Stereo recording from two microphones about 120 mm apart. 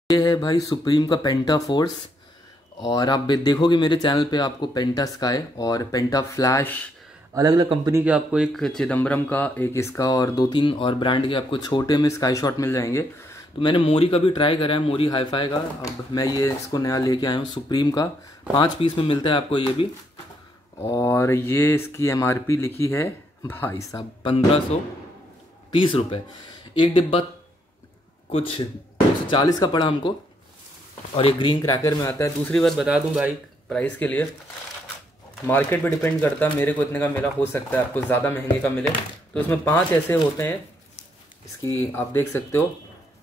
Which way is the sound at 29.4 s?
35° left (ahead or behind).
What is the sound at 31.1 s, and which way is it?
Speech, 55° left (ahead or behind).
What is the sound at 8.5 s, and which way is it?
Speech, 5° left (ahead or behind).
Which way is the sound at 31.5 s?
35° left (ahead or behind).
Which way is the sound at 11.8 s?
30° left (ahead or behind).